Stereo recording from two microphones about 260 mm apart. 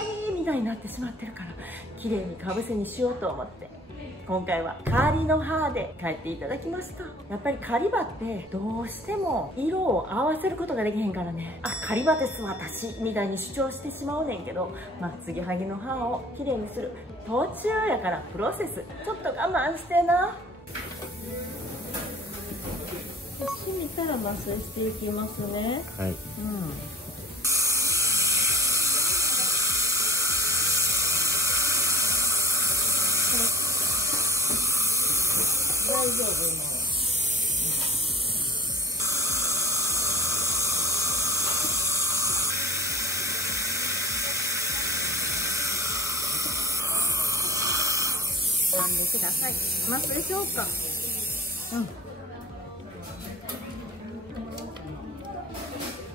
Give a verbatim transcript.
みたいになってしまってるから綺麗にかぶせにしようと思って今回は仮の刃で描いていただきました。やっぱり狩り刃ってどうしても色を合わせることができへんからね、あ、狩り刃です私みたいに主張してしまうねんけど、まあ継ぎはぎの刃を綺麗にする途中やからプロセスちょっと我慢してな。染みたら麻酔していきますね。はい、うん。大丈夫もう。編んでください。麻酔しようか。うん。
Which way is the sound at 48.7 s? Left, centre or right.
Right.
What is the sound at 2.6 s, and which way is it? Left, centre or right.
A woman's voice, centre.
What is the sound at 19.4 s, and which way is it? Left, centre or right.
A woman's voice, centre.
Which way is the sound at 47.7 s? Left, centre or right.
Centre.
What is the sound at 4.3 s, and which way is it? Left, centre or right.
A woman's voice, centre.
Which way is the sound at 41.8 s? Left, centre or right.
Centre.